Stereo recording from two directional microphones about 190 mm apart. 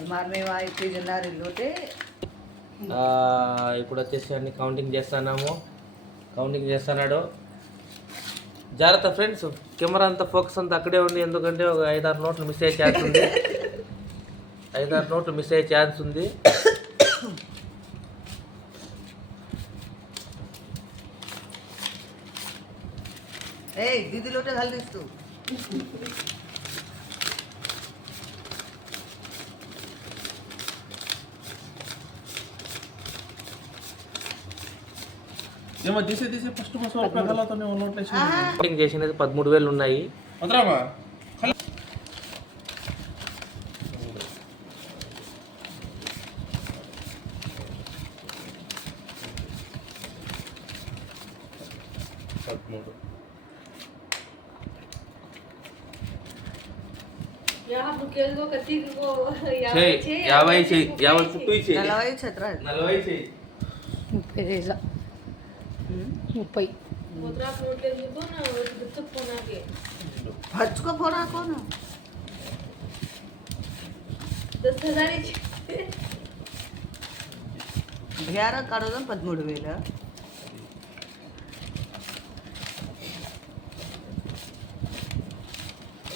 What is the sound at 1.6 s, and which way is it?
Speech, 15° right (ahead or behind).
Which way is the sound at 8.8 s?
25° right (ahead or behind).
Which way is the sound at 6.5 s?
45° right (ahead or behind).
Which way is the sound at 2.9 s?
35° right (ahead or behind).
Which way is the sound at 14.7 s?
15° right (ahead or behind).